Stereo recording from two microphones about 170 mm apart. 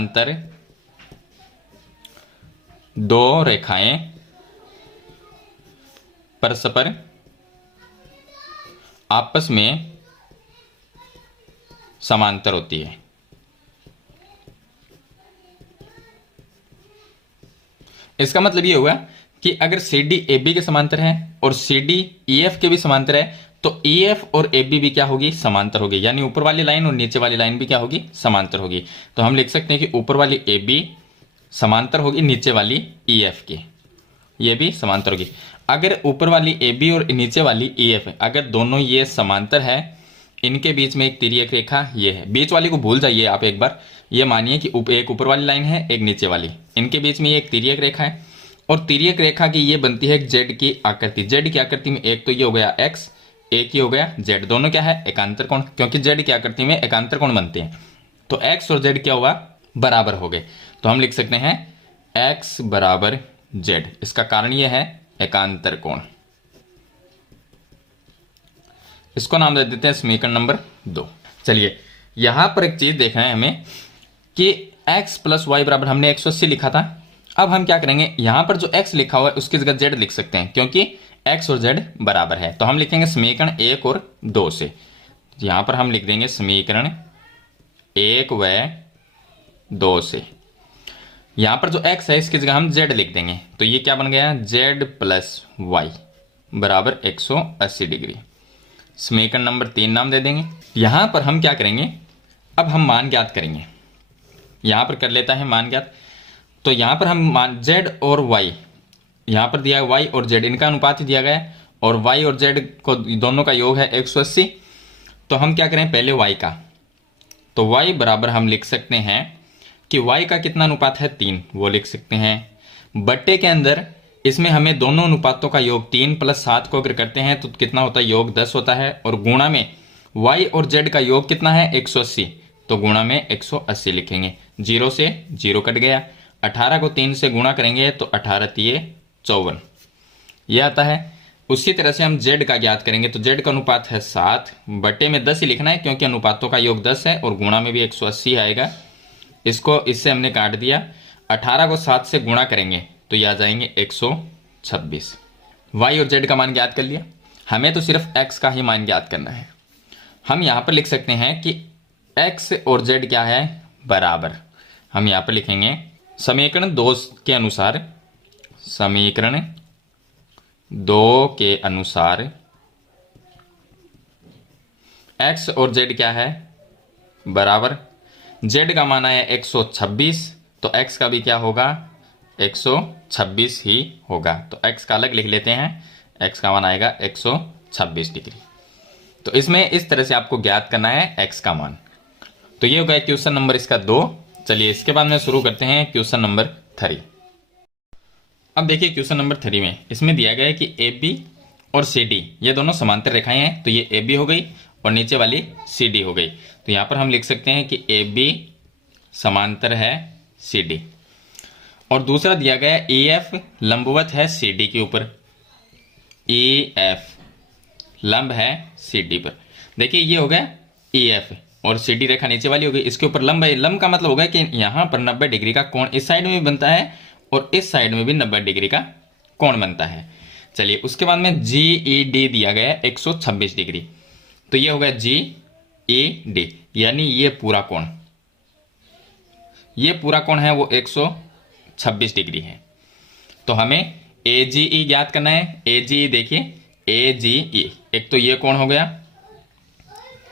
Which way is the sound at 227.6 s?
40° left (ahead or behind).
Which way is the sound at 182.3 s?
25° left (ahead or behind).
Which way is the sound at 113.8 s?
25° left (ahead or behind).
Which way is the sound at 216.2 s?
40° left (ahead or behind).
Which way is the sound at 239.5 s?
40° left (ahead or behind).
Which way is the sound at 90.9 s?
30° left (ahead or behind).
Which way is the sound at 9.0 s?
30° left (ahead or behind).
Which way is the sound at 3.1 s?
35° left (ahead or behind).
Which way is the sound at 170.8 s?
30° left (ahead or behind).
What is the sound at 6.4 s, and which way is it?
Speech, 35° left (ahead or behind).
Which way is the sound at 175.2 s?
25° left (ahead or behind).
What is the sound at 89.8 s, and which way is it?
Speech, 30° left (ahead or behind).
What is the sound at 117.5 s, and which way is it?
Speech, 35° left (ahead or behind).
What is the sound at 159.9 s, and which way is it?
Speech, 30° left (ahead or behind).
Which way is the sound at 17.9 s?
35° left (ahead or behind).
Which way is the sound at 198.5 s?
40° left (ahead or behind).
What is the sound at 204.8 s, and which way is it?
A man's voice, 45° left (ahead or behind).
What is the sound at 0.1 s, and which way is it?
Speech, 30° left (ahead or behind).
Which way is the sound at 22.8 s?
30° left (ahead or behind).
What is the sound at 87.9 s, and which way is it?
Speech, 25° left (ahead or behind).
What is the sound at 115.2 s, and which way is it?
Speech, 40° left (ahead or behind).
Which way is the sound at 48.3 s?
40° left (ahead or behind).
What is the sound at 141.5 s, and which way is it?
Speech, 35° left (ahead or behind).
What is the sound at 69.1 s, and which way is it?
Speech, 30° left (ahead or behind).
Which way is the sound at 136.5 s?
35° left (ahead or behind).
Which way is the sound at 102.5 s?
40° left (ahead or behind).